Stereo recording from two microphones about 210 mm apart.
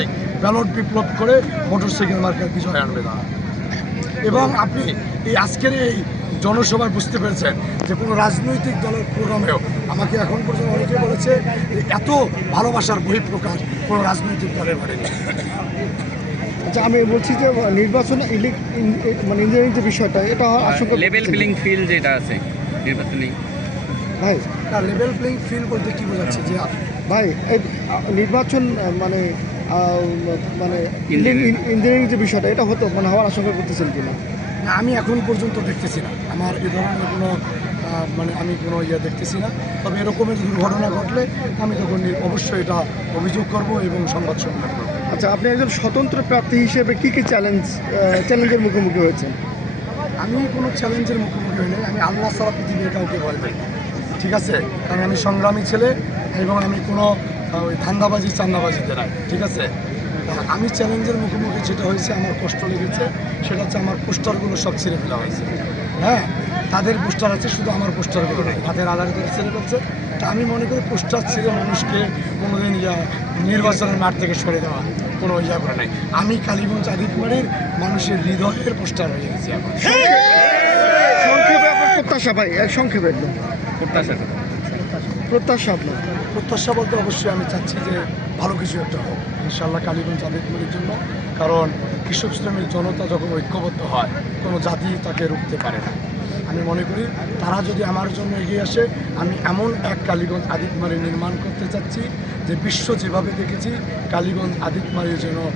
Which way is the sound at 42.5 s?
5° left (ahead or behind).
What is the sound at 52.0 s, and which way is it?
A man's voice, 10° left (ahead or behind).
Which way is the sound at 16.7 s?
35° left (ahead or behind).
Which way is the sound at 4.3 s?
5° left (ahead or behind).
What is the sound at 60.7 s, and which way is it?
Speech, 5° right (ahead or behind).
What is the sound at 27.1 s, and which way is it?
Speech, 35° left (ahead or behind).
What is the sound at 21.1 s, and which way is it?
Speech, 55° right (ahead or behind).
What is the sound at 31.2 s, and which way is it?
Speech, 35° left (ahead or behind).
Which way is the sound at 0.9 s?
Centre (ahead or behind).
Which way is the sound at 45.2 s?
40° left (ahead or behind).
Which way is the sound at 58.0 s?
10° left (ahead or behind).